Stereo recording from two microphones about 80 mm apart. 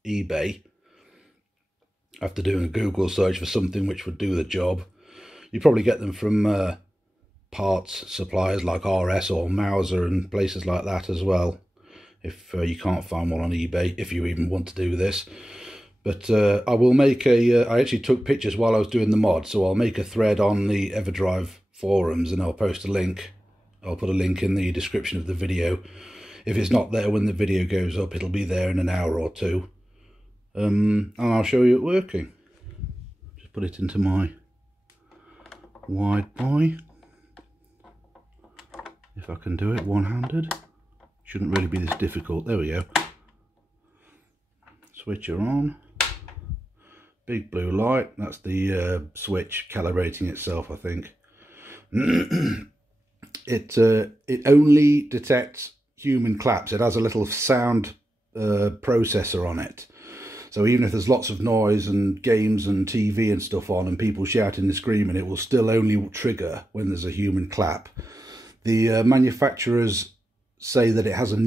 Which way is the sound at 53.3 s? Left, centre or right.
Right.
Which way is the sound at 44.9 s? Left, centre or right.
Right.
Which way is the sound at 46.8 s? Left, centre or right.
Right.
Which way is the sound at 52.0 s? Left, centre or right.
Centre.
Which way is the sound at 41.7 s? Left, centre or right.
Right.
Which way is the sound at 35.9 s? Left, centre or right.
Centre.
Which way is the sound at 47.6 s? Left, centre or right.
Right.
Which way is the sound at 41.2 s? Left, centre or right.
Centre.